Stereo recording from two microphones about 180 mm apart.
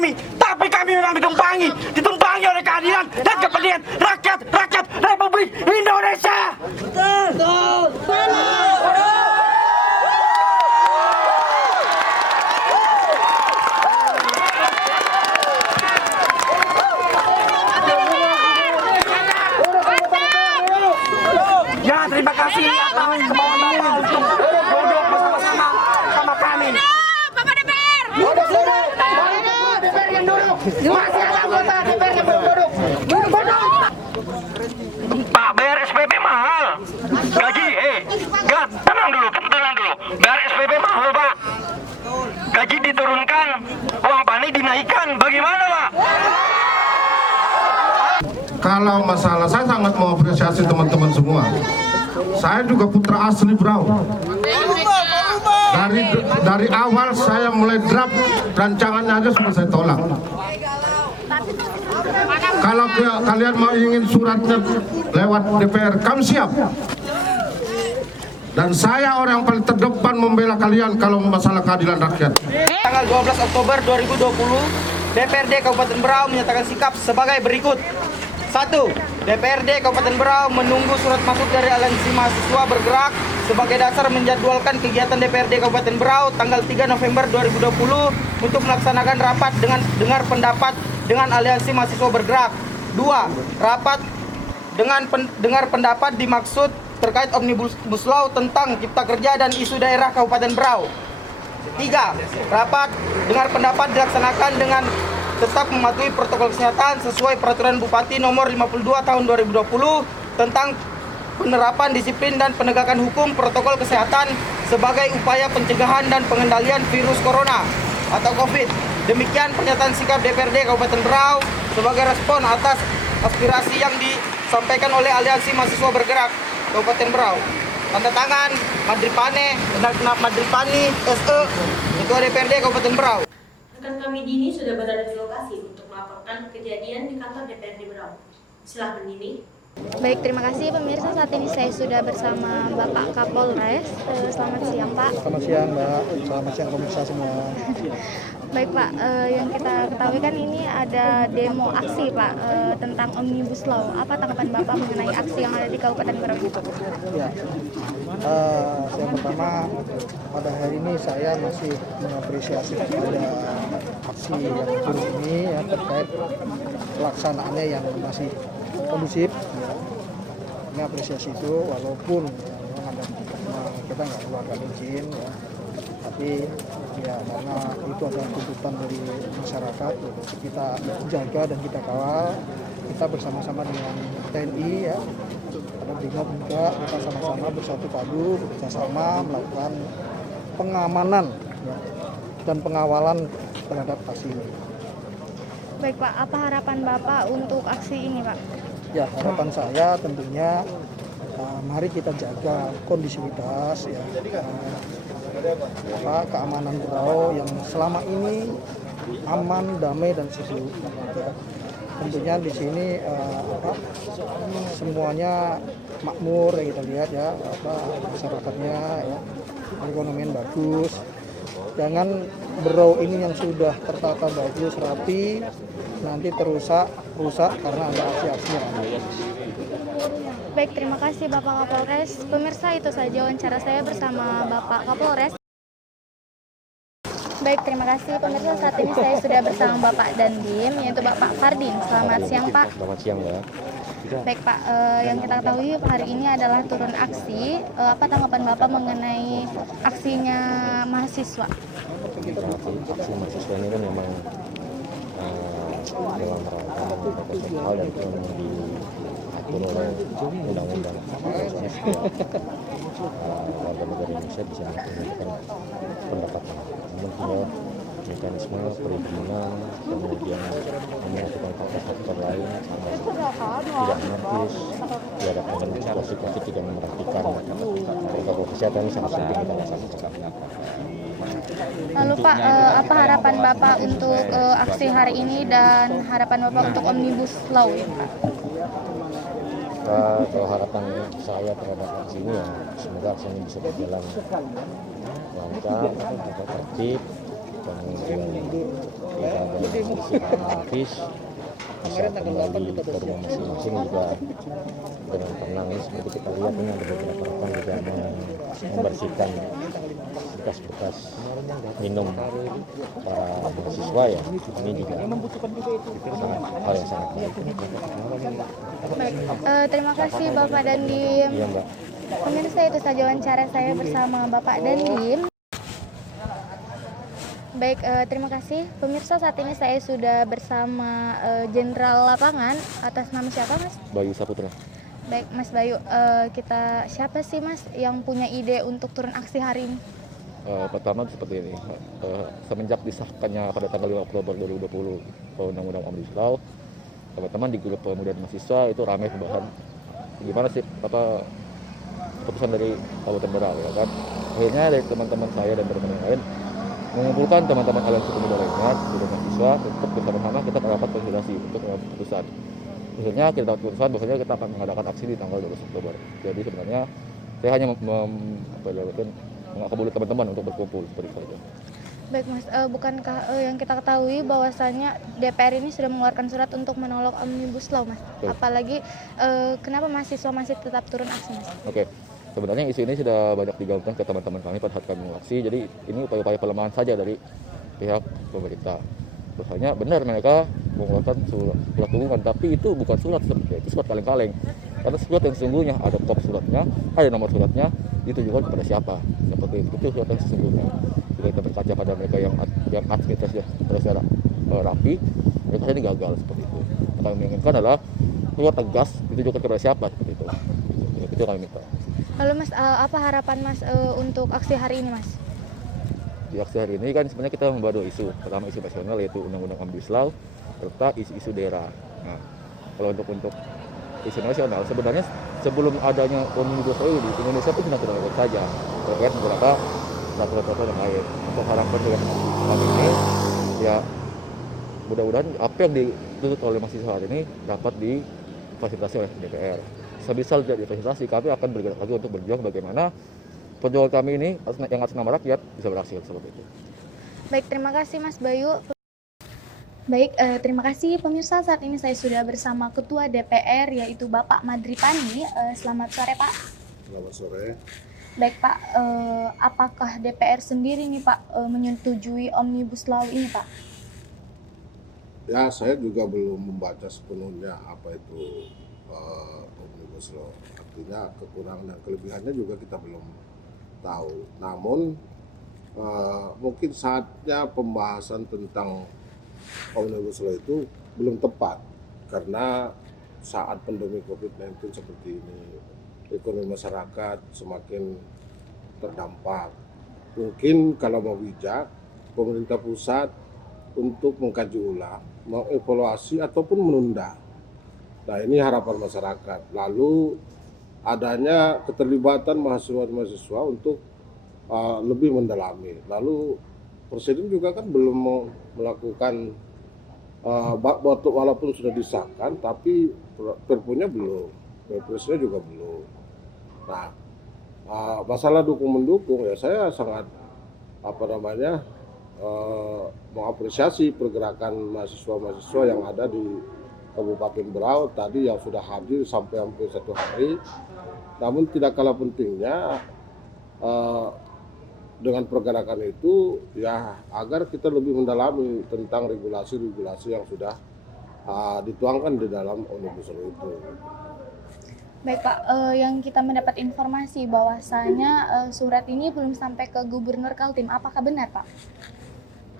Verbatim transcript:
Tapi kami memang ditumpangi, ditumpangi oleh keadilan dan kepentingan rakyat, rakyat Republik Indonesia. Betul. Ya, terima kasih atas kemauan Bapak untuk duduk bersama-sama sama kami. Bapak D P R. Duduk, duduk. D P R yang duduk. Masih ada anggota D P R yang belum duduk. Duduk, duduk. Pak, bayar S P P mahal. Gaji, eh, Gat, tenang dulu, tenang dulu. Bayar S P P mahal, Pak. Gaji diturunkan, uang panik dinaikkan. Bagaimana, Pak? Kalau masalah, saya sangat mengapresiasi teman-teman semua. Saya juga putra asli Berau. Dari dari awal saya mulai draft rancangannya aja sudah saya tolak. Kalau ke, kalian mau ingin suratnya lewat D P R, kami siap. Dan saya orang yang paling terdepan membela kalian kalau masalah keadilan rakyat. Tanggal dua belas Oktober dua ribu dua puluh, D P R D Kabupaten Berau menyatakan sikap sebagai berikut. Satu, D P R D Kabupaten Berau menunggu surat masuk dari Aliansi Mahasiswa Bergerak sebagai dasar menjadwalkan kegiatan D P R D Kabupaten Berau tanggal tiga November dua ribu dua puluh untuk melaksanakan rapat dengan dengar pendapat dengan Aliansi Mahasiswa Bergerak. Dua, rapat dengan pen, dengar pendapat dimaksud terkait Omnibus Law tentang Cipta Kerja dan isu daerah Kabupaten Berau. Tiga, rapat dengar pendapat dilaksanakan dengan tetap mematuhi protokol kesehatan sesuai peraturan Bupati nomor lima puluh dua tahun dua ribu dua puluh tentang penerapan disiplin dan penegakan hukum protokol kesehatan sebagai upaya pencegahan dan pengendalian virus corona atau COVID. Demikian pernyataan sikap D P R D Kabupaten Berau sebagai respon atas aspirasi yang disampaikan oleh Aliansi Mahasiswa Bergerak Kabupaten Berau. Tanda tangan Madripane, Madripani S E, Ketua D P R D Kabupaten Berau. Rekan kami Dini sudah berada di lokasi untuk melaporkan kejadian di kantor D P R D Berau. Silahkan Dini. Baik, terima kasih pemirsa. Saat ini saya sudah bersama Bapak Kapolres. Selamat siang, Pak. Selamat siang, Mbak. Selamat siang pemirsa semua. Baik, Pak. Eh, yang kita ketahui kan ini ada demo aksi, Pak, eh, tentang Omnibus Law. Apa tanggapan Bapak mengenai aksi yang ada di Kabupaten Berau? Ya, uh, yang pertama pada hari ini saya masih mengapresiasi kepada aksi yang turun ini ya, terkait pelaksanaannya yang masih kondusif. Ya. Ini apresiasi itu walaupun ya, ada, nah, kita nggak keluarkan izin, ya, tapi ya karena itu adalah tuntutan dari masyarakat, ya, kita jaga dan kita kawal. Kita bersama-sama dengan T N I ya, ada Brimob juga, kita sama-sama bersatu padu bekerjasama melakukan pengamanan ya, dan pengawalan terhadap aksi ini. Baik, Pak, apa harapan Bapak untuk aksi ini, Pak? Ya, harapan saya tentunya uh, mari kita jaga kondisivitas ya, uh, apa, keamanan Berau yang selama ini aman, damai dan sejuk. Ya. Tentunya di sini uh, apa, semuanya makmur ya, kita lihat ya, apa, masyarakatnya ya, perekonomian bagus. Jangan Berau ini yang sudah tertata bagus, rapi, nanti terusak, rusak karena ada aksi-aksi yang ada. Baik, terima kasih Bapak Kapolres. Pemirsa, itu saja wawancara saya bersama Bapak Kapolres. Baik, terima kasih pemirsa. Saat ini saya sudah bersama Bapak Dandim, yaitu Bapak Fardin. Selamat siang, Pak. Selamat siang, ya. Baik, Pak, eh, yang kita ketahui hari ini adalah turun aksi. Eh, apa tanggapan Bapak mengenai aksinya mahasiswa? Ya, aksi mahasiswa ini kan memang uh, dalam rangka protokol sosial dan itu memang diatur oleh undang-undang. Uh, warga negara Indonesia bisa menyampaikan pendapatnya. Namun tinggal mekanisme perizinan, kemudian menyatukan faktor-faktor lain, tidak anarkis, diadakan dengan situasi tidak memperhatikan protokol kesehatan sangat penting kita laksanakan. Lalu Pak, eh, apa harapan Bapak untuk eh, aksi hari ini dan harapan Bapak untuk Omnibus Law ini Pak? Uh, kalau harapan saya terhadap aksi ini ya semoga aksi ini bisa berjalan lancar, tertib, kemudian kita dan aktivis bisa kembali ke rumah masing-masing juga dengan tenang. Seperti kita lihat ini ada beberapa rekan juga membersihkan bekas-bekas minum para mahasiswa ya, ini juga sangat hal yang sangat baik. Baik, uh, terima kasih Bapak Dandim. Iya, Mbak. Pemirsa, itu saja wawancara saya bersama Bapak Dandim. Baik, uh, terima kasih pemirsa. Saat ini saya sudah bersama Jenderal uh, Lapangan. Atas nama siapa Mas? Bayu Saputra. Baik Mas Bayu, uh, kita siapa sih Mas yang punya ide untuk turun aksi hari ini? Uh, pertama seperti ini, uh, semenjak disahkannya pada tanggal lima Oktober dua ribu dua puluh Undang-Undang Omnibus Law, teman-teman di grup pemuda dan mahasiswa itu ramai pembahasan gimana sih apa keputusan dari Kabupaten Berau ya kan. Akhirnya dari teman-teman saya dan teman-teman lain mengumpulkan teman-teman aliansi pemuda lainnya, pemuda mahasiswa untuk bersama-sama kita merapat konsultasi untuk mengambil keputusan. Akhirnya kita dapat keputusan bahwasanya kita akan mengadakan aksi di tanggal dua belas Oktober. Jadi sebenarnya saya hanya mem mengakabuli teman-teman untuk berkumpul seperti itu. Baik Mas, uh, bukankah uh, yang kita ketahui bahwasannya D P R ini sudah mengeluarkan surat untuk menolak Omnibus Law Mas? Betul. Apalagi uh, kenapa mahasiswa masih tetap turun aksi Mas? Oke, okay. Sebenarnya isu ini sudah banyak digaungkan ke teman-teman kami pada saat kami aksi. Jadi ini upaya-upaya pelemahan saja dari pihak pemerintah. Bahwasanya benar mereka mengeluarkan surat, surat dukungan, tapi itu bukan surat seperti itu, surat kaleng-kaleng. Karena surat yang sesungguhnya ada kop suratnya, ada nomor suratnya, ditujukan kepada siapa, seperti itu, itu surat yang sesungguhnya. Jika kita berkaca pada mereka yang yang administrasinya secara uh, rapi, mereka ini gagal seperti itu. Yang kami inginkan adalah surat tegas ditujukan kepada siapa seperti itu. Itu, itu kami minta. Lalu Mas, uh, apa harapan Mas uh, untuk aksi hari ini Mas? Di aksi hari ini kan sebenarnya kita membawa dua isu. Pertama isu nasional yaitu Undang-Undang Omnibus Law, serta isu-isu daerah. Nah, kalau untuk untuk isu nasional sebenarnya sebelum adanya Omnibus Law di Indonesia pun sudah terlalu saja terkait beberapa peraturan-peraturan yang lain. Untuk harapan dengan kami ini ya mudah-mudahan apa yang dituntut oleh mahasiswa hari ini dapat difasilitasi oleh D P R. Sebisa tidak difasilitasi, kami akan bergerak lagi untuk berjuang bagaimana perjuangan kami ini yang atas nama rakyat bisa berhasil seperti itu. Baik, terima kasih Mas Bayu. Baik, eh, terima kasih pemirsa. Saat ini saya sudah bersama Ketua D P R yaitu Bapak Madripani. Eh, selamat sore Pak. Selamat sore. Baik Pak, eh, apakah D P R sendiri nih Pak eh, menyetujui Omnibus Law ini Pak? Ya, saya juga belum membaca sepenuhnya apa itu uh, Omnibus Law. Artinya kekurangan dan kelebihannya juga kita belum tahu. Namun uh, mungkin saatnya pembahasan tentang Omnibus Law itu belum tepat karena saat pandemi covid sembilan belas seperti ini ekonomi masyarakat semakin terdampak. Mungkin kalau mau bijak pemerintah pusat untuk mengkaji ulang, mengevaluasi ataupun menunda. Nah, ini harapan masyarakat. Lalu adanya keterlibatan mahasiswa-mahasiswa untuk uh, lebih mendalami. Lalu Presiden juga kan belum melakukan uh, walaupun sudah disahkan, tapi perpunya belum, perpresnya juga belum. Nah, uh, masalah dukung mendukung ya saya sangat apa namanya uh, mengapresiasi pergerakan mahasiswa-mahasiswa yang ada di Kabupaten Berau tadi yang sudah hadir sampai hampir satu hari. Namun tidak kalah pentingnya uh, dengan pergerakan itu ya agar kita lebih mendalami tentang regulasi-regulasi yang sudah uh, dituangkan di dalam Omnibus Law itu. Baik Pak, uh, yang kita mendapat informasi bahwasanya uh, surat ini belum sampai ke Gubernur Kaltim, apakah benar Pak?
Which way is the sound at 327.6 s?
45° right (ahead or behind).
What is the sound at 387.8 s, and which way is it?
Speech, 30° right (ahead or behind).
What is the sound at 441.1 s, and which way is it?
Speech, 70° right (ahead or behind).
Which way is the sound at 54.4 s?
15° right (ahead or behind).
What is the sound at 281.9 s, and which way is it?
Speech, 50° right (ahead or behind).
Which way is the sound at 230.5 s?
40° right (ahead or behind).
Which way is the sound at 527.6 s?
10° right (ahead or behind).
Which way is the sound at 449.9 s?
50° right (ahead or behind).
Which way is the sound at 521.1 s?
10° right (ahead or behind).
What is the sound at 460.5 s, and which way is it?
A woman's voice, 50° right (ahead or behind).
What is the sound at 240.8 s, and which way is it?
Speech, 50° right (ahead or behind).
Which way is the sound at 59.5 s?
Centre (ahead or behind).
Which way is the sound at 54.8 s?
Centre (ahead or behind).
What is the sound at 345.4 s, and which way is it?
Speech, 25° right (ahead or behind).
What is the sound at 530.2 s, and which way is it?
A man's voice, 5° right (ahead or behind).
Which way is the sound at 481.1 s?
15° right (ahead or behind).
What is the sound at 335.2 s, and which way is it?
A woman's voice, 50° right (ahead or behind).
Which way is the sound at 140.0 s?
50° right (ahead or behind).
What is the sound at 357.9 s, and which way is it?
Speech, 25° left (ahead or behind).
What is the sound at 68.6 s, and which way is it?
A man's voice, centre (ahead or behind).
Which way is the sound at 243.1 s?
30° right (ahead or behind).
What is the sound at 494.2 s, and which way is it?
Speech, 10° right (ahead or behind).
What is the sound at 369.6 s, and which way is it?
Speech, 25° right (ahead or behind).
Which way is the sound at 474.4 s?
30° right (ahead or behind).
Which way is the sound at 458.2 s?
50° right (ahead or behind).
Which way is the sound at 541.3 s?
5° right (ahead or behind).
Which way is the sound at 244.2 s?
50° right (ahead or behind).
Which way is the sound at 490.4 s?
10° right (ahead or behind).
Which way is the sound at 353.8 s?
25° left (ahead or behind).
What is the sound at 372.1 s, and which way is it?
A woman's voice, 50° right (ahead or behind).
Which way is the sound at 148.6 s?
50° right (ahead or behind).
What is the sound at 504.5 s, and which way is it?
Speech, 10° right (ahead or behind).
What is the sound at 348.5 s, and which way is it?
Speech, 30° right (ahead or behind).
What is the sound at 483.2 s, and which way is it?
Speech, 15° right (ahead or behind).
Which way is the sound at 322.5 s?
45° right (ahead or behind).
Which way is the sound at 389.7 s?
25° right (ahead or behind).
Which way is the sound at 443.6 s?
65° right (ahead or behind).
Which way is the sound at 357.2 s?
25° right (ahead or behind).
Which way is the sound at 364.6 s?
25° right (ahead or behind).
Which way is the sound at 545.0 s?
50° right (ahead or behind).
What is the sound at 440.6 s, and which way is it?
Speech, 90° right.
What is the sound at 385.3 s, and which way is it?
Speech, 90° right.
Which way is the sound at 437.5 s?
20° right (ahead or behind).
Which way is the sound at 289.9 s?
35° right (ahead or behind).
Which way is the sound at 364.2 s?
45° right (ahead or behind).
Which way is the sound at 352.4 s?
25° right (ahead or behind).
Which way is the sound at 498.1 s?
10° right (ahead or behind).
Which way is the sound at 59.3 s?
20° left (ahead or behind).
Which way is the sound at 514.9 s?
10° right (ahead or behind).